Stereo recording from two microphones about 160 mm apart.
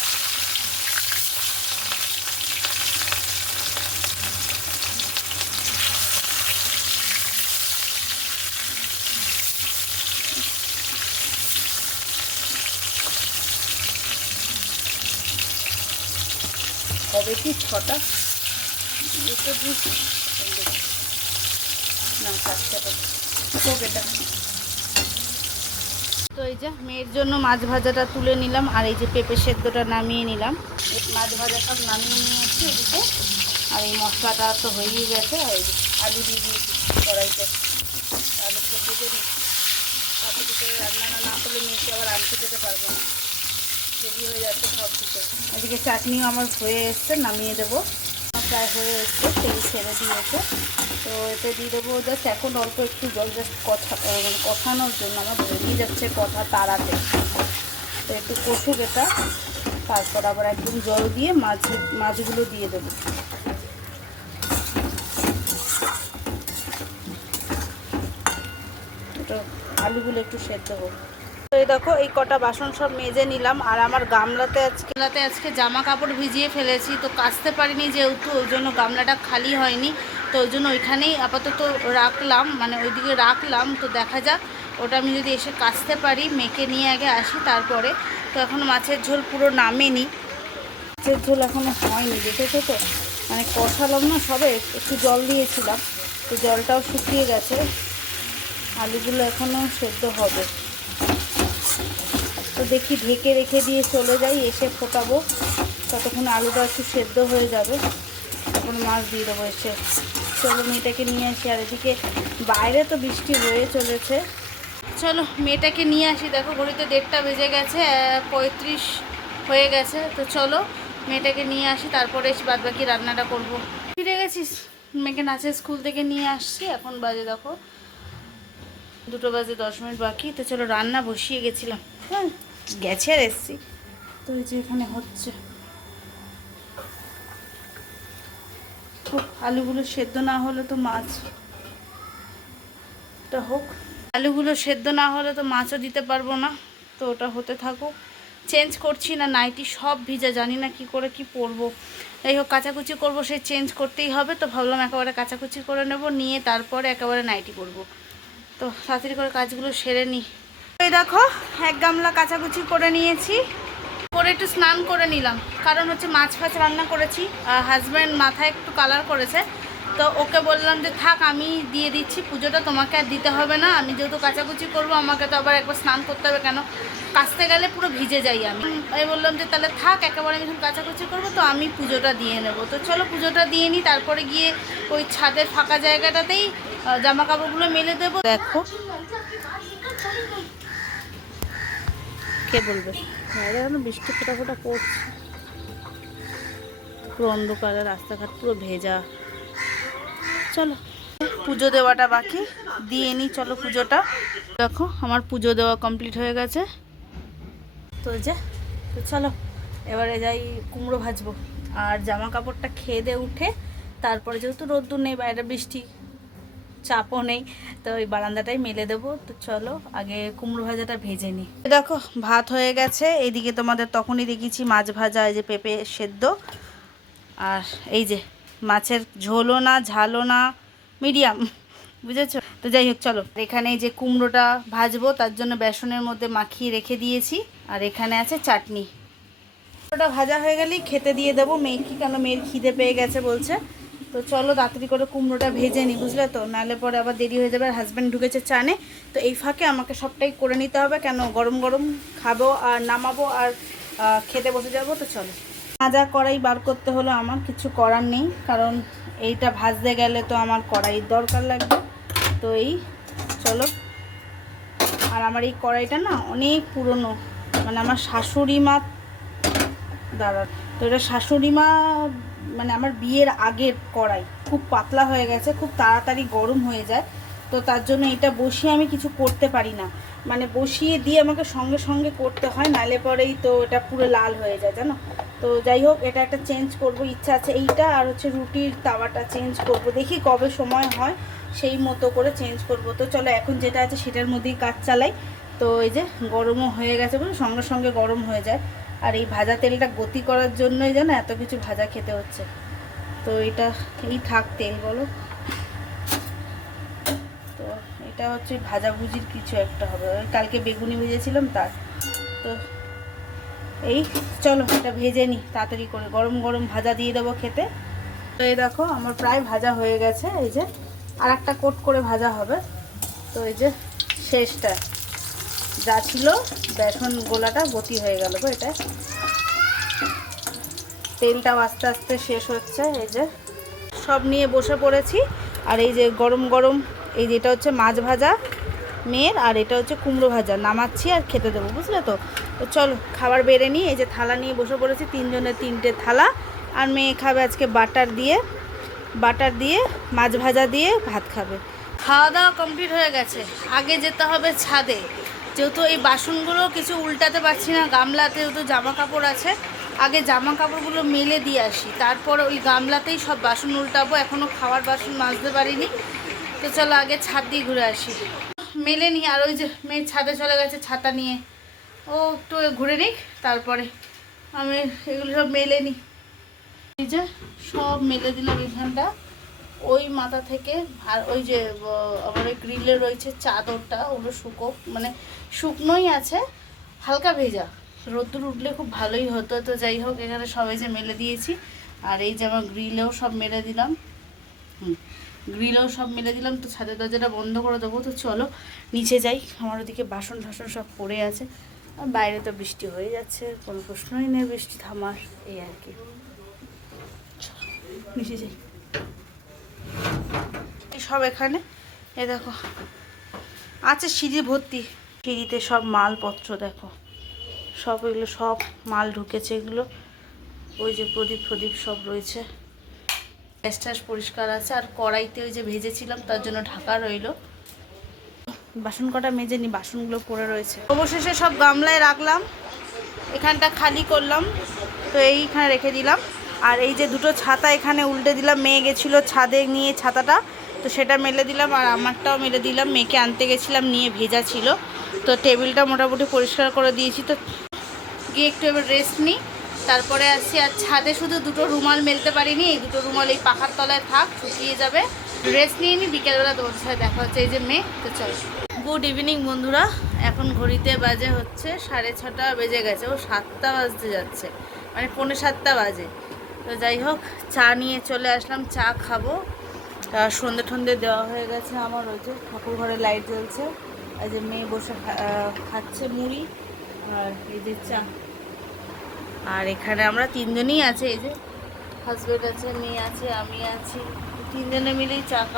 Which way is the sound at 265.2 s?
10° left (ahead or behind).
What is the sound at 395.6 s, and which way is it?
Speech, 20° left (ahead or behind).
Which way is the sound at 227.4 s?
5° left (ahead or behind).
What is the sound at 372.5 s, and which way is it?
A woman's voice, 10° left (ahead or behind).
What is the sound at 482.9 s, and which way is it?
Speech, 10° left (ahead or behind).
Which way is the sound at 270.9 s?
10° left (ahead or behind).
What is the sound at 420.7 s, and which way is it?
Speech, 20° left (ahead or behind).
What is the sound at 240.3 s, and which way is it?
A woman's voice, centre (ahead or behind).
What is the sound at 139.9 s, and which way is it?
A woman's voice, centre (ahead or behind).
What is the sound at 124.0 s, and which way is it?
A woman's voice, 10° left (ahead or behind).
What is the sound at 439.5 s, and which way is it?
A woman's voice, 5° right (ahead or behind).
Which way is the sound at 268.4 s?
Centre (ahead or behind).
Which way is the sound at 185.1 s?
5° right (ahead or behind).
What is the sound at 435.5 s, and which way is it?
A woman's voice, 5° right (ahead or behind).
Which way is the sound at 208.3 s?
15° right (ahead or behind).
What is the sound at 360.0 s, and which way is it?
A woman's voice, 10° left (ahead or behind).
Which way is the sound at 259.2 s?
5° left (ahead or behind).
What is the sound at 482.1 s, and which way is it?
A woman's voice, 25° left (ahead or behind).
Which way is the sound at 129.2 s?
Centre (ahead or behind).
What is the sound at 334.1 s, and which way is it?
A woman's voice, centre (ahead or behind).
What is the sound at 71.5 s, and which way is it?
Speech, centre (ahead or behind).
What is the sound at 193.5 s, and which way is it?
Speech, 25° left (ahead or behind).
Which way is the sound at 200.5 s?
35° left (ahead or behind).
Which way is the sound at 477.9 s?
50° right (ahead or behind).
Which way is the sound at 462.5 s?
Centre (ahead or behind).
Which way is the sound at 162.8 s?
5° right (ahead or behind).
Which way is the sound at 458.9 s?
5° right (ahead or behind).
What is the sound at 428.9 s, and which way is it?
A woman's voice, 10° right (ahead or behind).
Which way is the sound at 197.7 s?
40° left (ahead or behind).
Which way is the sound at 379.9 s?
20° left (ahead or behind).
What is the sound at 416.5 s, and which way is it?
Speech, centre (ahead or behind).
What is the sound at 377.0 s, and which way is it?
A woman's voice, 25° left (ahead or behind).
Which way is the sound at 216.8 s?
5° right (ahead or behind).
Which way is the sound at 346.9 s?
Centre (ahead or behind).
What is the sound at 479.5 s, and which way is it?
A woman's voice, centre (ahead or behind).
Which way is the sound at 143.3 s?
5° right (ahead or behind).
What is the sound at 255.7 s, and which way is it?
A woman's voice, 15° left (ahead or behind).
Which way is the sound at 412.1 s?
5° left (ahead or behind).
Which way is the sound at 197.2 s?
30° left (ahead or behind).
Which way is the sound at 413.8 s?
Centre (ahead or behind).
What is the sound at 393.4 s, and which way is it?
A woman's voice, 20° left (ahead or behind).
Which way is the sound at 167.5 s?
10° right (ahead or behind).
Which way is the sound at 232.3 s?
5° right (ahead or behind).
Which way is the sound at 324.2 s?
20° left (ahead or behind).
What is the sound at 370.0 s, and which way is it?
A woman's voice, 5° left (ahead or behind).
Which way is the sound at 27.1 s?
Centre (ahead or behind).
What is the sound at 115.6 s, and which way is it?
A woman's voice, 5° left (ahead or behind).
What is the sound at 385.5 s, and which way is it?
A woman's voice, 20° left (ahead or behind).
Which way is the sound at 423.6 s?
10° left (ahead or behind).